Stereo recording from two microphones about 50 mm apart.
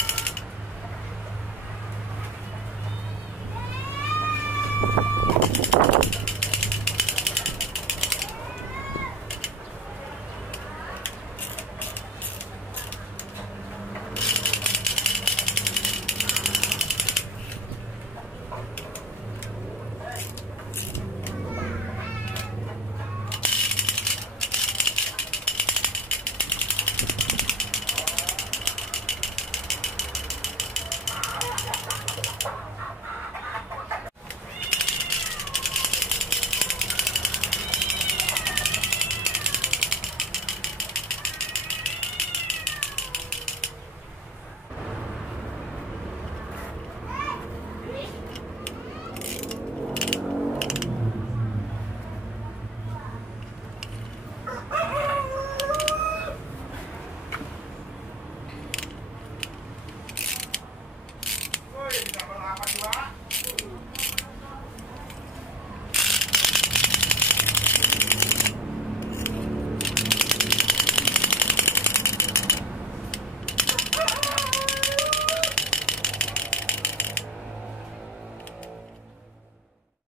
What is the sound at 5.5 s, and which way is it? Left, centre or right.
Mechanisms, left.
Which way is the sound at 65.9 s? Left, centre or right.
Centre.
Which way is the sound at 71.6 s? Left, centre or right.
Left.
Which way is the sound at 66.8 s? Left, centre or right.
Left.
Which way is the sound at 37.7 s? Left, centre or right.
Centre.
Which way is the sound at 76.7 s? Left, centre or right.
Left.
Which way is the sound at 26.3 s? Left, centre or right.
Left.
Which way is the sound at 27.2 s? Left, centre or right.
Centre.